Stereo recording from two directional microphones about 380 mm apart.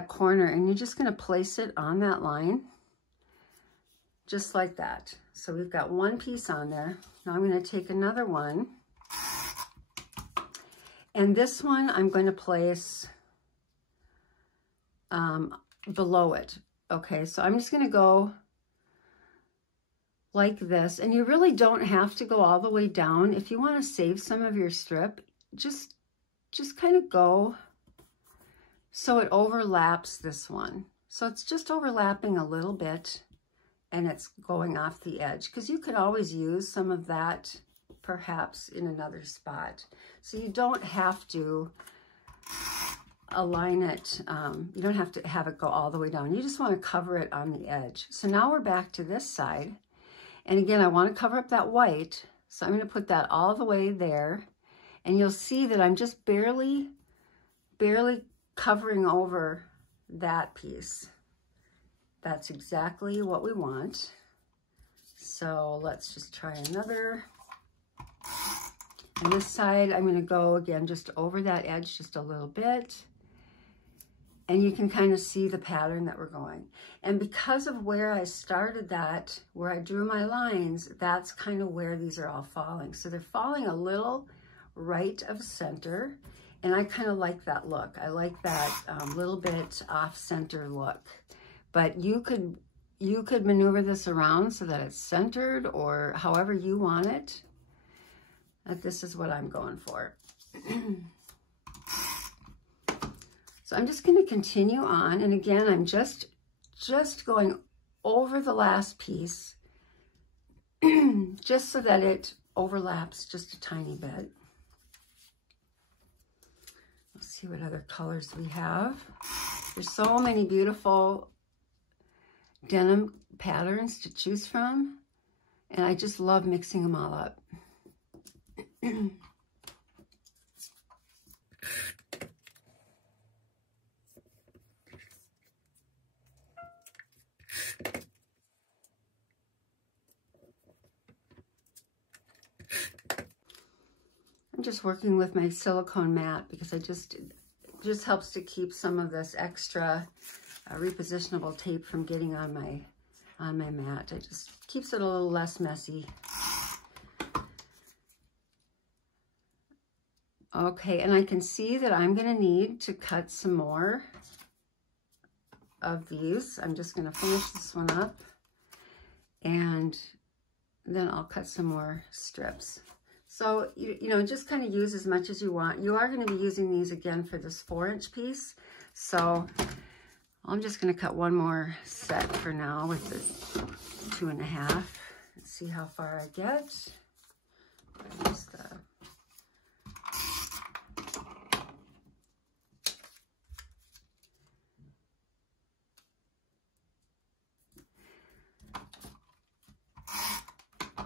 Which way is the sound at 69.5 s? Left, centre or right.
Centre.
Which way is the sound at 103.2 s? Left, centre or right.
Centre.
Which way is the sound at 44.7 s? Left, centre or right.
Centre.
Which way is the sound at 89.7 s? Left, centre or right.
Centre.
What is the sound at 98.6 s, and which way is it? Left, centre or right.
Speech, centre.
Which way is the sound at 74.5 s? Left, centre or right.
Centre.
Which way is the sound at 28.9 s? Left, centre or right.
Centre.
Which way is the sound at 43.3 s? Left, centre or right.
Centre.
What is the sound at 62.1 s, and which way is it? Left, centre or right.
Speech, centre.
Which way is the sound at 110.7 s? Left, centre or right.
Centre.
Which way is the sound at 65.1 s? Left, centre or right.
Centre.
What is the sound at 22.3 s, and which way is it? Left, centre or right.
Speech, centre.